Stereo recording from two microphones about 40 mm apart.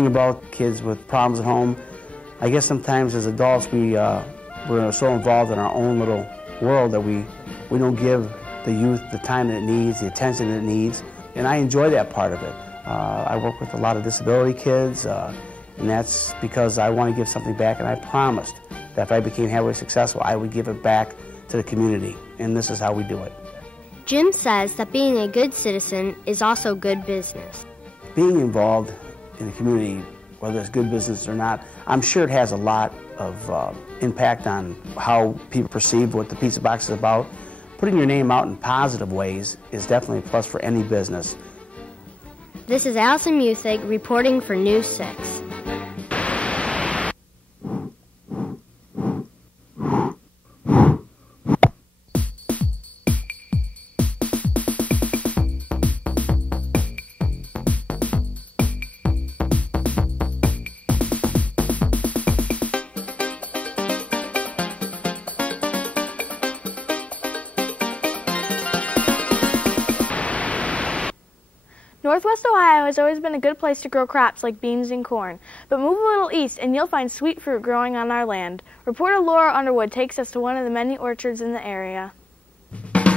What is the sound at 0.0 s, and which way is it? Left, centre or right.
Speech, left.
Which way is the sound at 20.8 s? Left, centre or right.
Left.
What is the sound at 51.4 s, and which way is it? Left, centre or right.
Music, left.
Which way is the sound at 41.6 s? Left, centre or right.
Left.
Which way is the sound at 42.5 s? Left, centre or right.
Left.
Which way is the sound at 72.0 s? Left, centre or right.
Left.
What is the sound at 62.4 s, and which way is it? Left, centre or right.
Music, left.